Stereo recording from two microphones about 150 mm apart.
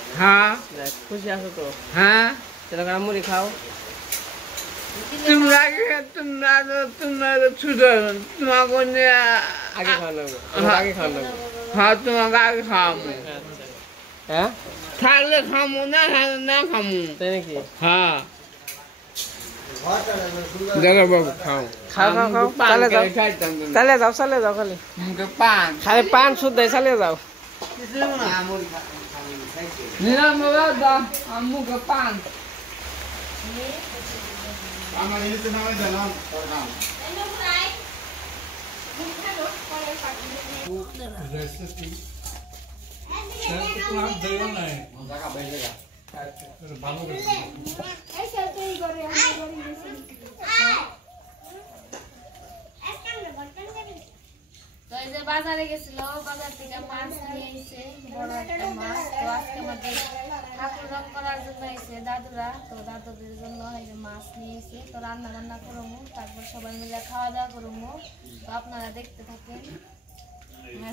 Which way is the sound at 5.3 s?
15° left (ahead or behind).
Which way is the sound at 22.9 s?
20° right (ahead or behind).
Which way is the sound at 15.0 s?
55° left (ahead or behind).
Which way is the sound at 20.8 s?
85° left.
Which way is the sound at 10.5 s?
10° left (ahead or behind).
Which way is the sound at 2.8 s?
10° right (ahead or behind).